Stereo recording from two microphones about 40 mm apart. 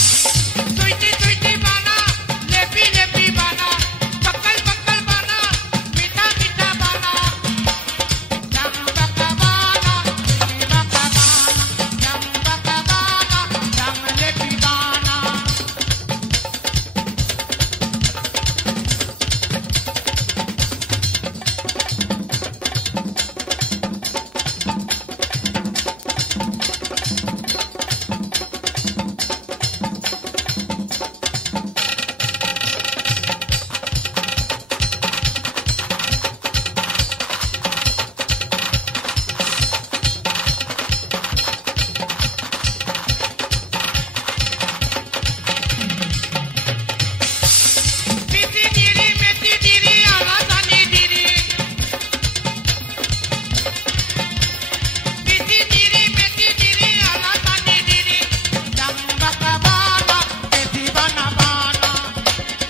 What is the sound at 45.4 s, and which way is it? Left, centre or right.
Music, left.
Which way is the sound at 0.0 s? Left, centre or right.
Centre.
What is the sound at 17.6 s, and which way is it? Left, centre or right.
Music, left.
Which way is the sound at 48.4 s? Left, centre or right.
Left.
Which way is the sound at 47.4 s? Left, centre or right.
Left.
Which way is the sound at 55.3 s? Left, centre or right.
Left.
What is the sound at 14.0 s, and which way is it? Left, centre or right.
Music, left.